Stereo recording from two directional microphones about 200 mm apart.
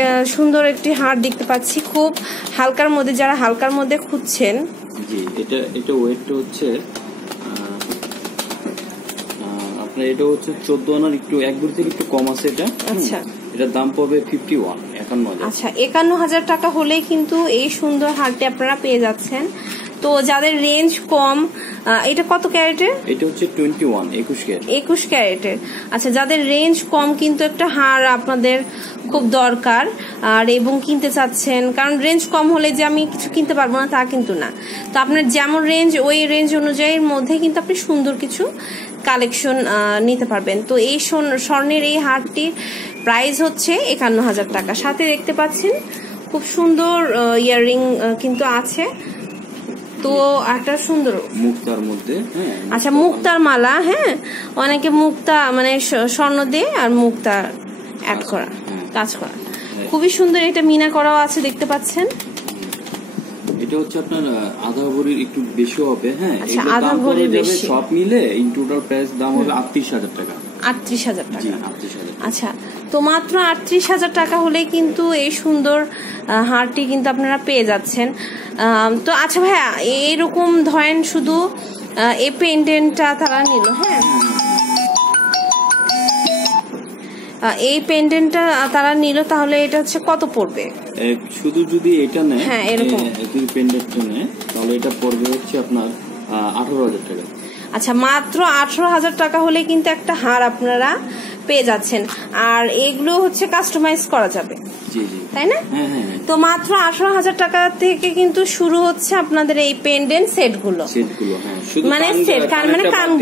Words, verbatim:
সুন্দর একটি হার দেখতে পাচ্ছি, খুব হালকার মধ্যে, যারা হালকার মধ্যে খুঁজছেন। জি, এটা এটা ওয়েটটা হচ্ছে আপনার এটা হচ্ছে চোদ্দ আনার একটু এক ভরি থেকে একটু কম আছে এটা। আচ্ছা, এটার দাম পড়বে ফিফটি ওয়ান একান্ন হাজার। আচ্ছা, একান্ন হাজার টাকা হলেই কিন্তু এই সুন্দর হারটি আপনারা পেয়ে যাচ্ছেন। তো যাদের রেঞ্জ কম, এটা কত ক্যারেটের? এটা হচ্ছে টোয়েন্টি ওয়ান, একুশ ক্যারেট। একুশ ক্যারেটের। আচ্ছা, যাদের রেঞ্জ কম কিন্তু একটা হার আপনাদের খুব দরকার আর এবং কিনতে চাচ্ছেন, কারণ রেঞ্জ কম হলে যে আমি কিছু কিনতে পারবো না তা কিন্তু না। তো আপনার যেমন রেঞ্জ ওই রেঞ্জ অনুযায়ীর মধ্যে কিন্তু আপনি সুন্দর কিছু কালেকশন নিতে পারবেন। তো এই স্বর্ণের এই হারটির প্রাইস হচ্ছে একান্ন হাজার টাকা। সাথে দেখতে পাচ্ছেন খুব সুন্দর ইয়াররিং কিন্তু আছে। তো একটা সুন্দর মুক্তার মধ্যে, আচ্ছা মুক্তার মালা, হ্যাঁ অনেকে মুক্তা মানে স্বর্ণ দিয়ে আর মুক্তা অ্যাড করা কাজ করা, খুবই সুন্দর। এটা মিনা করাও আছে দেখতে পাচ্ছেন। এটা হচ্ছে আপনার আধা ভরির একটু বেশি হবে, হ্যাঁ আধা ভরির বেশি, সব মিলে ইন টোটাল প্রাইস দাম হবে আটত্রিশ হাজার টাকা। আটত্রিশ হাজার টাকা। আচ্ছা, তো মাত্র আটত্রিশ হাজার টাকা হলেই কিন্তু এই সুন্দর হারটি কিন্তু আপনারা পেয়ে যাচ্ছেন। তো আচ্ছা ভাইয়া, এইরকম ধরেন শুধু এই পেন্ডেন্টটা তারা নিল, হ্যাঁ এই পেন্ডেন্টটা তারা নিল, তাহলে এটা হচ্ছে কত পড়বে? শুধু যদি এটা নেয়, হ্যাঁ এরকম যদি পেন্ডেন্টটা নেয় তাহলে এটা পড়বে হচ্ছে আপনার আঠারো হাজার টাকা। আচ্ছা, মাত্র আঠারো হাজার টাকা হলে কিন্তু একটা হার আপনারা পেয়ে যাচ্ছেন। আর এগুলো হচ্ছে কাস্টমাইজ করা যাবে, তাই না? তো মাত্র আঠারো হাজার টাকা থেকে কিন্তু শুরু হচ্ছে আপনাদের এই পেন্ডেন্ট সেট গুলো, মানে সেট মানে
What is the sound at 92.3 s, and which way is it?
Speech, centre (ahead or behind).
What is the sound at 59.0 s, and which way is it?
A woman's voice, 5° left (ahead or behind).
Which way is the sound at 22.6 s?
10° left (ahead or behind).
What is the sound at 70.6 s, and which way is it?
A woman's voice, centre (ahead or behind).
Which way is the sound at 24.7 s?
10° left (ahead or behind).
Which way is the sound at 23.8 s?
50° right (ahead or behind).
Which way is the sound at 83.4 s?
45° left (ahead or behind).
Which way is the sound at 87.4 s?
Centre (ahead or behind).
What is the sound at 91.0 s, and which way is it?
Speech, 35° right (ahead or behind).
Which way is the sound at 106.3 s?
10° left (ahead or behind).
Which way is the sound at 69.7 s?
40° right (ahead or behind).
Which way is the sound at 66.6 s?
5° left (ahead or behind).